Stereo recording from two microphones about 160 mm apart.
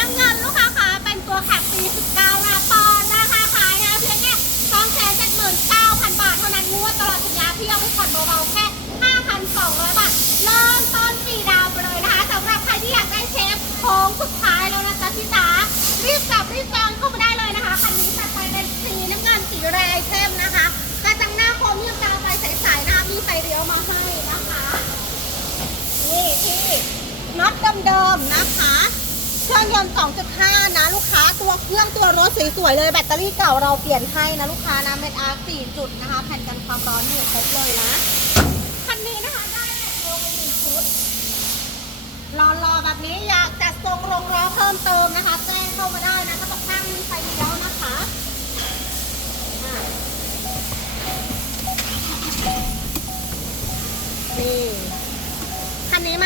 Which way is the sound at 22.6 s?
70° left (ahead or behind).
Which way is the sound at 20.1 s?
90° left.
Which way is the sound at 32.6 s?
40° right (ahead or behind).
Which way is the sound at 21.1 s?
75° left (ahead or behind).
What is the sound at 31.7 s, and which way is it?
Speech, 65° right (ahead or behind).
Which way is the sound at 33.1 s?
20° right (ahead or behind).